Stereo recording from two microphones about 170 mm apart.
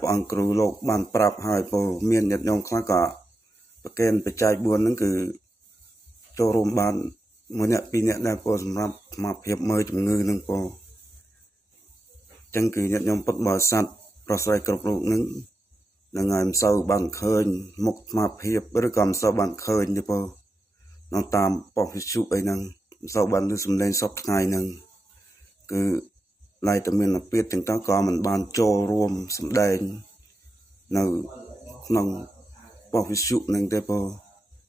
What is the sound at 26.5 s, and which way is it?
Speech, 15° left (ahead or behind).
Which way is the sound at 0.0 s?
20° left (ahead or behind).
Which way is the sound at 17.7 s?
20° left (ahead or behind).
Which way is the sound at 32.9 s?
20° left (ahead or behind).